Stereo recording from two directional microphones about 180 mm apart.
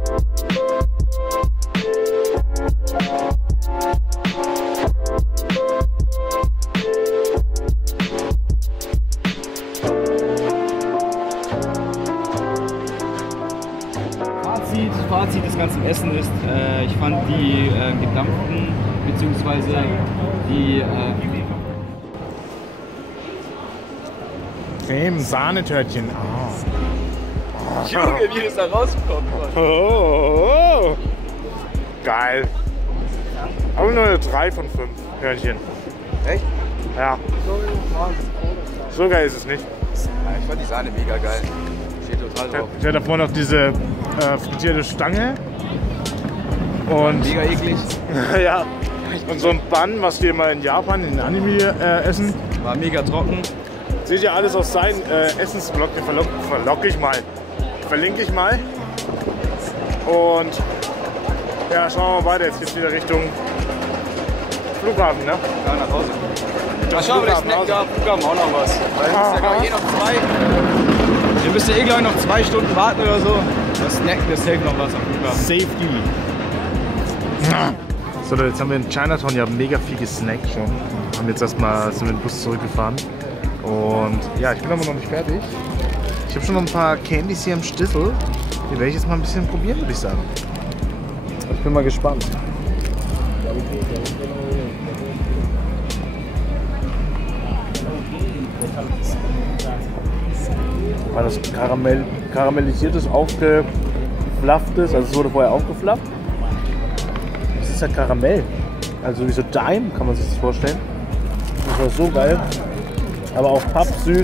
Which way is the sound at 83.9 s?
Centre (ahead or behind).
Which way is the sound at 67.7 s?
5° right (ahead or behind).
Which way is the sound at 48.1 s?
5° left (ahead or behind).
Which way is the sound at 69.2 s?
20° left (ahead or behind).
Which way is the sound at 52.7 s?
15° right (ahead or behind).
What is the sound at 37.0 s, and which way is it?
Speech, 5° left (ahead or behind).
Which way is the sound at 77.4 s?
5° left (ahead or behind).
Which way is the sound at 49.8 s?
15° left (ahead or behind).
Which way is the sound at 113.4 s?
Centre (ahead or behind).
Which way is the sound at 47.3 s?
15° right (ahead or behind).